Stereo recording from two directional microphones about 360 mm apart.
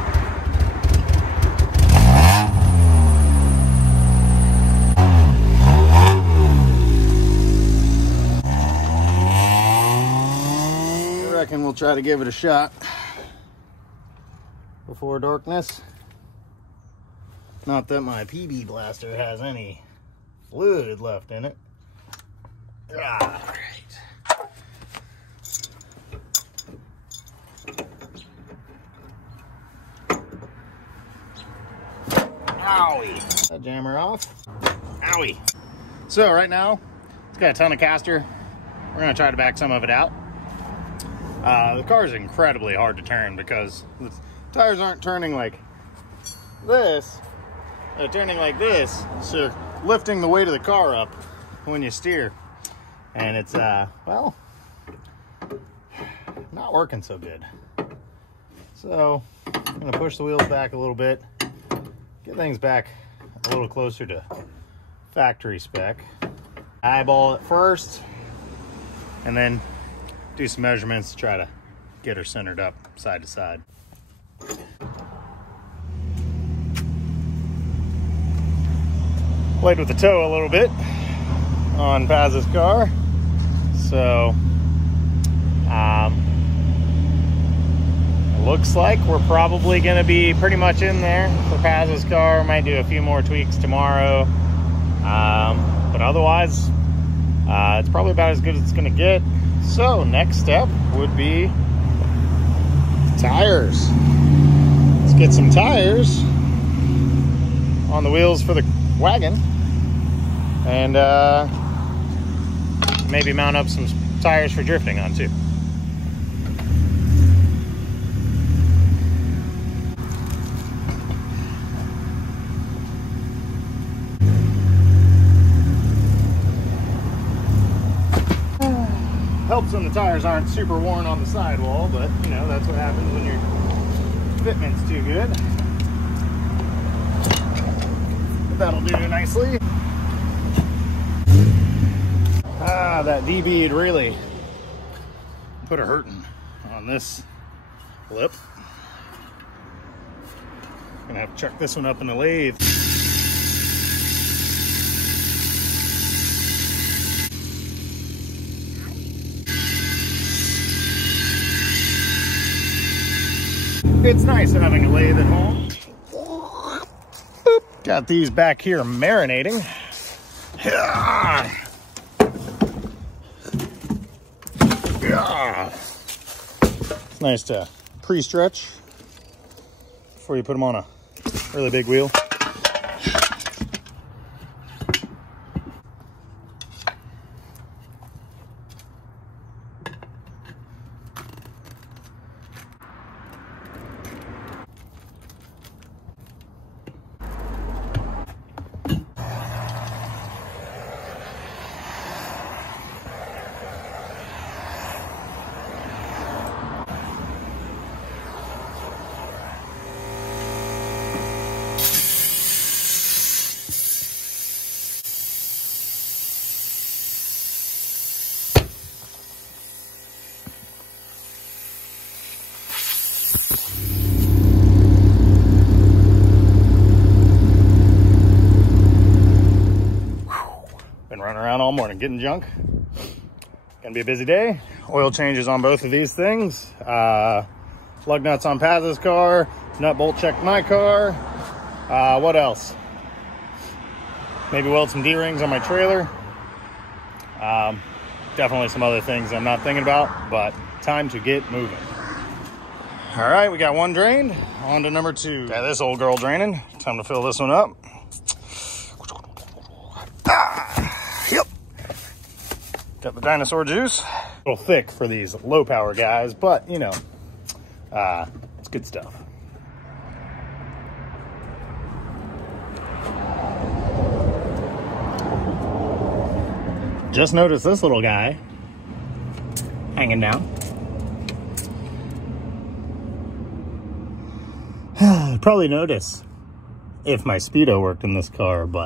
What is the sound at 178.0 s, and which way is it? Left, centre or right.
Speech, centre.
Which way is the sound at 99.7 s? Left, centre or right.
Centre.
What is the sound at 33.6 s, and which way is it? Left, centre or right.
Speech, centre.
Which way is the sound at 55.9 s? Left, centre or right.
Left.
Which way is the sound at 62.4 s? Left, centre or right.
Centre.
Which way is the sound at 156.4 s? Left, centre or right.
Left.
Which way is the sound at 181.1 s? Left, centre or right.
Centre.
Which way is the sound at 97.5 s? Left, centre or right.
Centre.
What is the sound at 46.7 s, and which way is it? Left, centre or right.
Speech, centre.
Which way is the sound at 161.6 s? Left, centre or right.
Left.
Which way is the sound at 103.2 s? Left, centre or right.
Centre.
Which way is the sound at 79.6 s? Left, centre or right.
Centre.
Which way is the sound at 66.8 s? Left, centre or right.
Centre.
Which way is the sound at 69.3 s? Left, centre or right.
Left.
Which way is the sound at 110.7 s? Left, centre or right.
Centre.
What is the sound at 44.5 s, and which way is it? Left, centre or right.
Speech, centre.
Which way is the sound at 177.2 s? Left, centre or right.
Centre.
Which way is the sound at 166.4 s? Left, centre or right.
Centre.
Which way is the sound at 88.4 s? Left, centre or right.
Centre.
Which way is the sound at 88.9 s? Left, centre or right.
Centre.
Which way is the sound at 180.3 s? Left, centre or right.
Centre.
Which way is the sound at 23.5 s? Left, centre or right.
Left.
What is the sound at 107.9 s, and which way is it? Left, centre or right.
Speech, centre.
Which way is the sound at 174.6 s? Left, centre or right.
Centre.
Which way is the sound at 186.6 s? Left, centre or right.
Centre.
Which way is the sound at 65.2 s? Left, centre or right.
Left.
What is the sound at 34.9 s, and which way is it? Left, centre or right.
Keys jangling, left.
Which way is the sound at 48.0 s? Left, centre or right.
Left.